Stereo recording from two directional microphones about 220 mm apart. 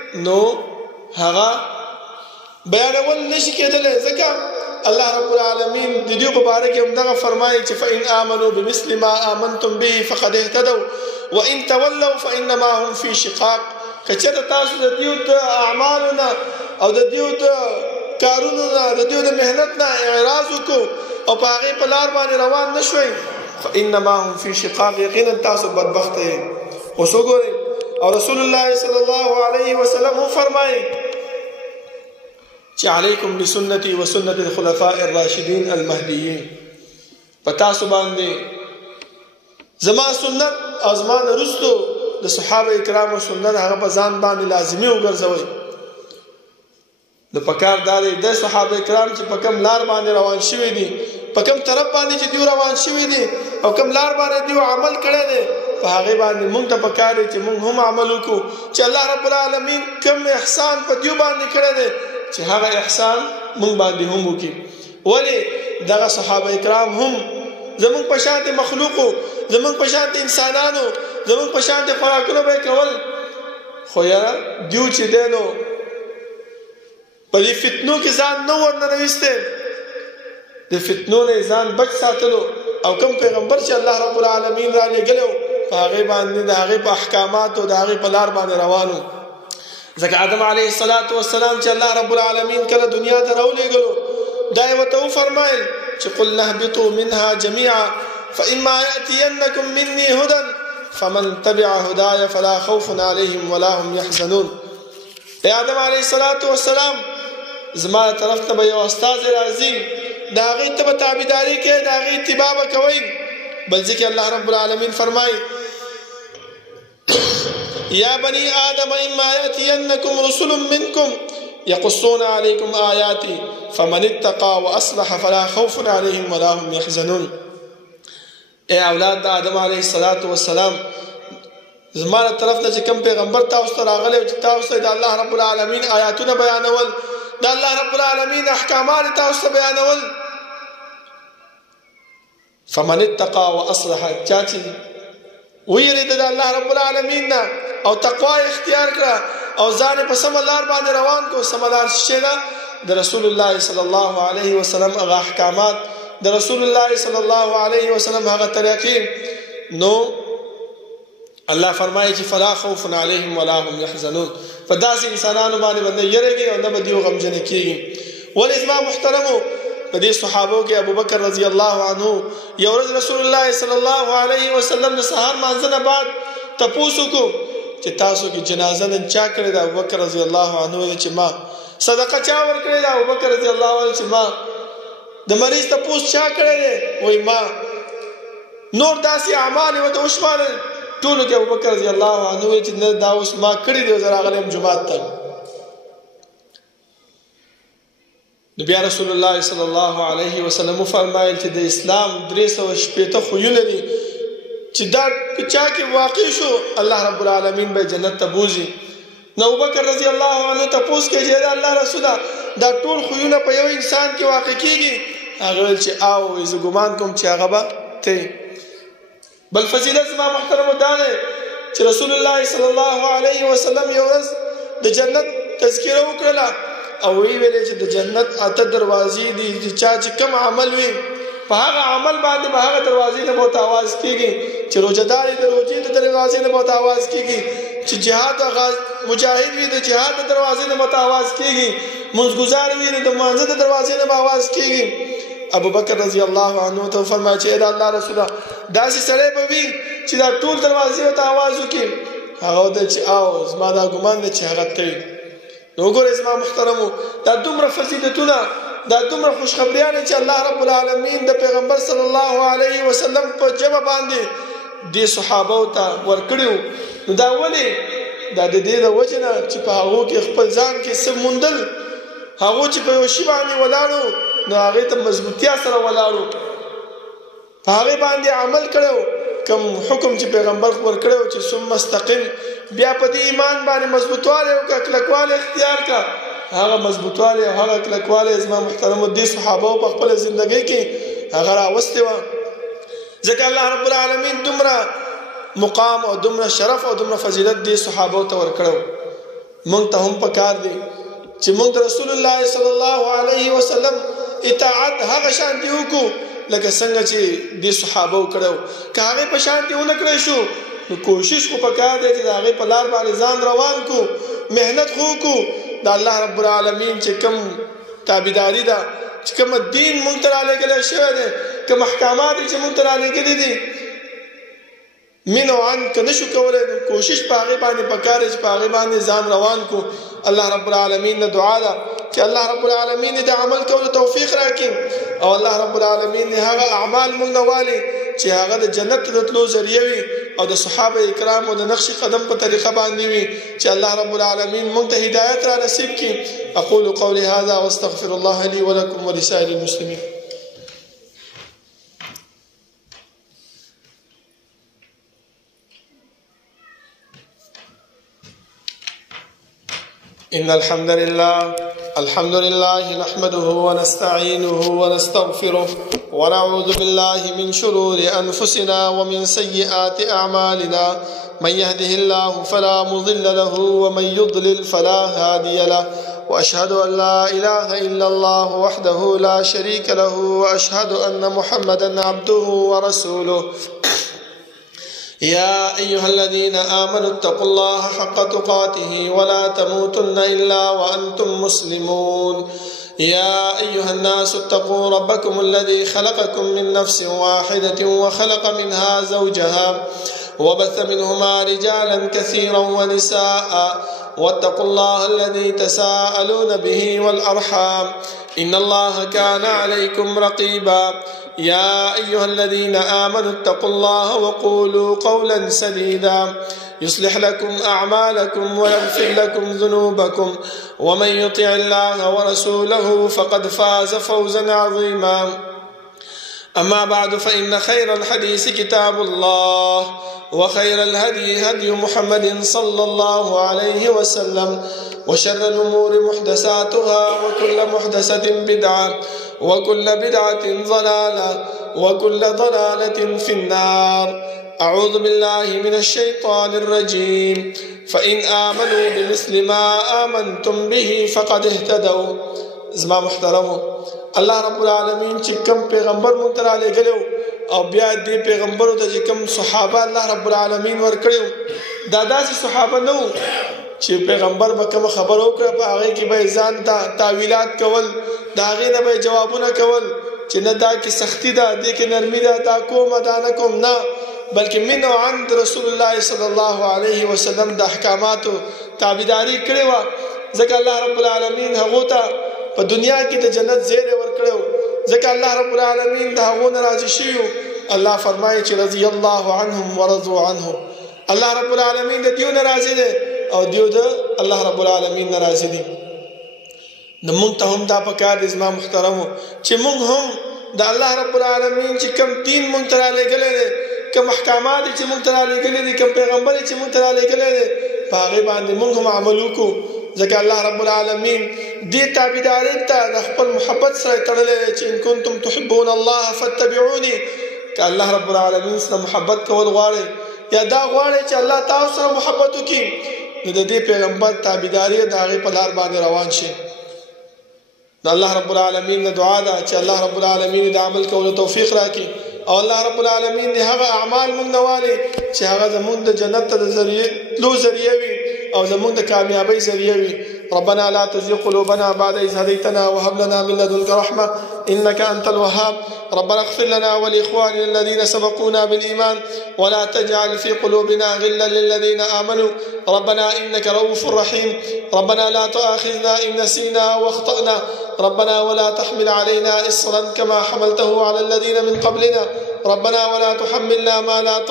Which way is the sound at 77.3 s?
20° left (ahead or behind).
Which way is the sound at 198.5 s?
20° left (ahead or behind).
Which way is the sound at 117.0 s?
20° left (ahead or behind).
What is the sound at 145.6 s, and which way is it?
A man's voice, 20° left (ahead or behind).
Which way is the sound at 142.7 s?
20° left (ahead or behind).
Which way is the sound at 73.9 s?
20° left (ahead or behind).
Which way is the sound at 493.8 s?
20° left (ahead or behind).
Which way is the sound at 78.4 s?
Centre (ahead or behind).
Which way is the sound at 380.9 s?
20° left (ahead or behind).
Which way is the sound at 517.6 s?
20° left (ahead or behind).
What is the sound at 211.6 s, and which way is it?
A man's voice, 20° left (ahead or behind).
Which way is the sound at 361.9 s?
15° left (ahead or behind).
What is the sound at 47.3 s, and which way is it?
A man's voice, 15° left (ahead or behind).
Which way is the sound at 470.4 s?
20° left (ahead or behind).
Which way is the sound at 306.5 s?
20° left (ahead or behind).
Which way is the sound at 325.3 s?
20° left (ahead or behind).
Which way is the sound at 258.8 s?
20° left (ahead or behind).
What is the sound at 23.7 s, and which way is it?
A man's voice, 20° left (ahead or behind).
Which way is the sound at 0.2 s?
20° left (ahead or behind).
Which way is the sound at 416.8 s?
20° left (ahead or behind).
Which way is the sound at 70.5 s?
20° left (ahead or behind).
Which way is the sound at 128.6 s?
20° left (ahead or behind).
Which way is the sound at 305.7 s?
20° left (ahead or behind).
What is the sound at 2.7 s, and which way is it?
A man's voice, 20° left (ahead or behind).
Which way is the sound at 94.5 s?
20° left (ahead or behind).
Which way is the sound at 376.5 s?
20° left (ahead or behind).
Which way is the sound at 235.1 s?
20° left (ahead or behind).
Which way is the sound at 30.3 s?
20° left (ahead or behind).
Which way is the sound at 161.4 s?
20° left (ahead or behind).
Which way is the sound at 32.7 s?
20° left (ahead or behind).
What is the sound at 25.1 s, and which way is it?
Speech, 30° left (ahead or behind).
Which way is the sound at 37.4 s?
15° left (ahead or behind).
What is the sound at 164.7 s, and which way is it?
A man's voice, 20° left (ahead or behind).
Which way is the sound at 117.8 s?
20° left (ahead or behind).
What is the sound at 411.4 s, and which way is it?
Mantra, 20° left (ahead or behind).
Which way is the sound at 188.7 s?
20° left (ahead or behind).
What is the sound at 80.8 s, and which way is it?
A man's voice, 15° left (ahead or behind).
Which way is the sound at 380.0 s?
Centre (ahead or behind).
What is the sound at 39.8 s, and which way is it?
A man's voice, 20° left (ahead or behind).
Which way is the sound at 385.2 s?
15° left (ahead or behind).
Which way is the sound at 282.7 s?
15° left (ahead or behind).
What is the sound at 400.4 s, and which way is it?
Speech, 20° left (ahead or behind).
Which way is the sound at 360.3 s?
15° left (ahead or behind).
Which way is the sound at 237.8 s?
20° left (ahead or behind).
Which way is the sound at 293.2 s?
15° left (ahead or behind).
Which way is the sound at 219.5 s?
15° left (ahead or behind).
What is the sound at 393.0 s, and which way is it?
Mantra, 25° left (ahead or behind).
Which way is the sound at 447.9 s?
20° left (ahead or behind).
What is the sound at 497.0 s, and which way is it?
Speech, 20° left (ahead or behind).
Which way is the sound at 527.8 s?
20° left (ahead or behind).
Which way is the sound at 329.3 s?
20° left (ahead or behind).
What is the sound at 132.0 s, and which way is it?
A man's voice, 20° left (ahead or behind).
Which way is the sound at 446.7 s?
20° left (ahead or behind).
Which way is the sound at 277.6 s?
20° left (ahead or behind).